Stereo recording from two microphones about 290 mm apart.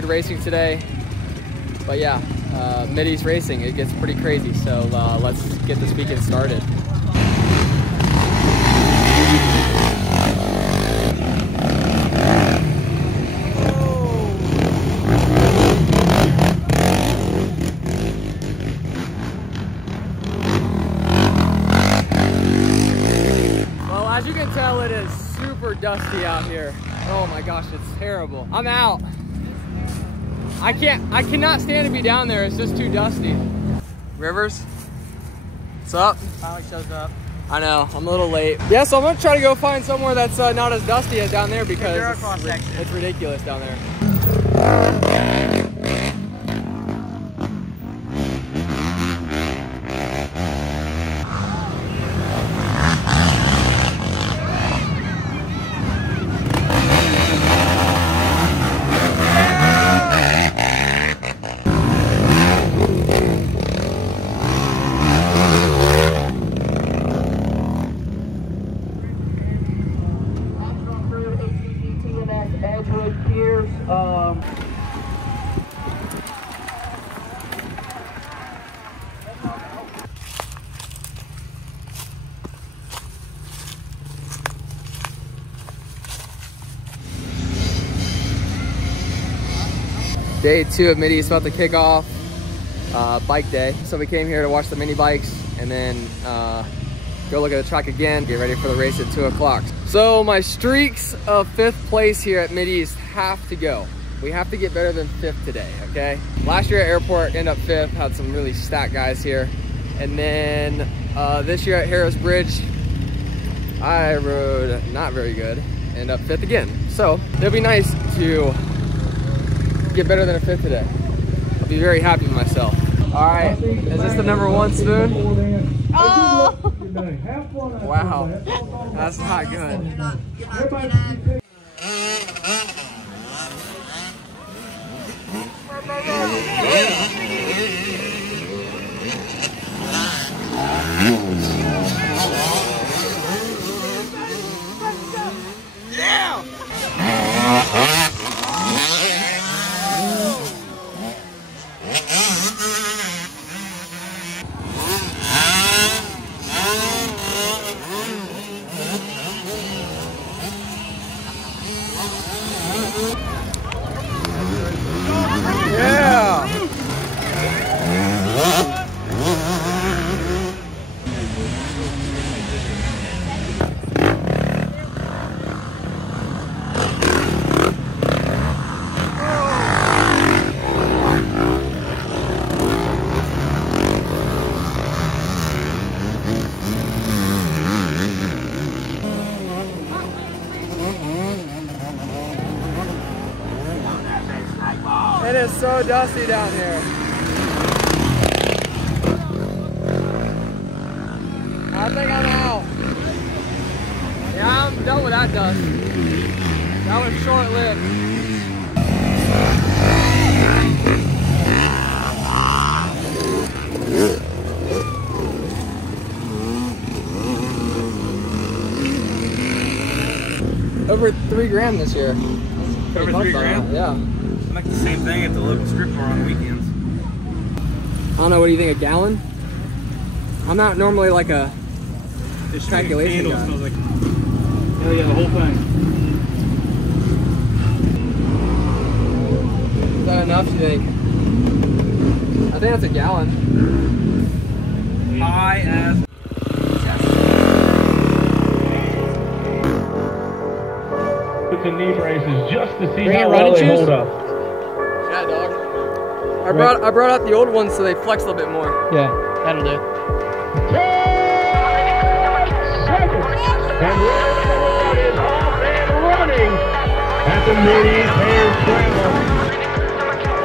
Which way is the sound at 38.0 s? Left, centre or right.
Centre.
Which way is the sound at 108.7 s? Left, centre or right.
Left.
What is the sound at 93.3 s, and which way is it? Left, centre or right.
Speech, centre.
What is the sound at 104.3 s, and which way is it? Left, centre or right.
Speech, left.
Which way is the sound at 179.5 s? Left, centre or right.
Centre.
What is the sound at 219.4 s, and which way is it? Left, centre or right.
Vehicle, left.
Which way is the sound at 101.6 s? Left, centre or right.
Left.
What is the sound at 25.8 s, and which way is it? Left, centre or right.
Speech, centre.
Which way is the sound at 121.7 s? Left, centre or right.
Left.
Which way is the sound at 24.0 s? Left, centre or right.
Centre.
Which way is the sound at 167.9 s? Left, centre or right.
Centre.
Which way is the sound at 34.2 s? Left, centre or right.
Centre.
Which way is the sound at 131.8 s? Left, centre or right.
Left.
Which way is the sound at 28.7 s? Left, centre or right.
Centre.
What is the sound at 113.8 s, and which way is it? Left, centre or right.
Speech, left.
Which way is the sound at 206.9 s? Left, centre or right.
Left.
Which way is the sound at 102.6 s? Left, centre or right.
Centre.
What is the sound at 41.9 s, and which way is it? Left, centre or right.
Speech, centre.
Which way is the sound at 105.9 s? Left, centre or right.
Left.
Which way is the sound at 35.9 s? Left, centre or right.
Centre.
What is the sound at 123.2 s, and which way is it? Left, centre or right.
Speech, centre.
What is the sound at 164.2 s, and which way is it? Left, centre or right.
Vehicle, centre.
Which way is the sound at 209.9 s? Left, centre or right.
Left.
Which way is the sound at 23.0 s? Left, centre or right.
Right.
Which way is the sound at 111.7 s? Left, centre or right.
Left.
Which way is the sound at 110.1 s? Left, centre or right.
Left.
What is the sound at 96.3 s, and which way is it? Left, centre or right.
Speech, left.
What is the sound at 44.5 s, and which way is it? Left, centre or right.
Vehicle, left.